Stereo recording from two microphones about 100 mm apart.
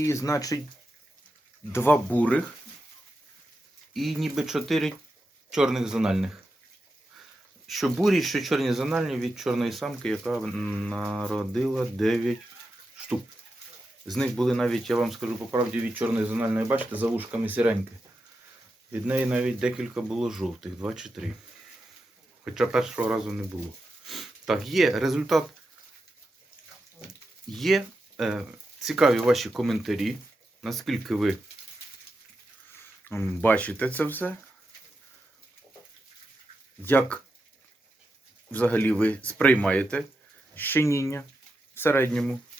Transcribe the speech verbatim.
І, значить, два бурих і ніби чотири чорних зональних. Що бурі, що чорні зональні від чорної самки, яка народила дев'ять штук. З них були навіть, я вам скажу по правді, від чорної зональної, бачите, за вушками сіреньки. Від неї навіть декілька було жовтих, два чи три. Хоча першого разу не було. Так, є результат. Є е, цікаві ваші коментарі. Наскільки ви бачите це все. Як взагалі ви сприймаєте щеніння в середньому.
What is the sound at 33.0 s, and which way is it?
Speech, 20° left (ahead or behind).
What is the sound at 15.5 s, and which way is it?
Speech, 15° right (ahead or behind).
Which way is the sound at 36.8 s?
20° left (ahead or behind).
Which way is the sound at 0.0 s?
30° left (ahead or behind).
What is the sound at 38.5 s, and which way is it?
Speech, 15° left (ahead or behind).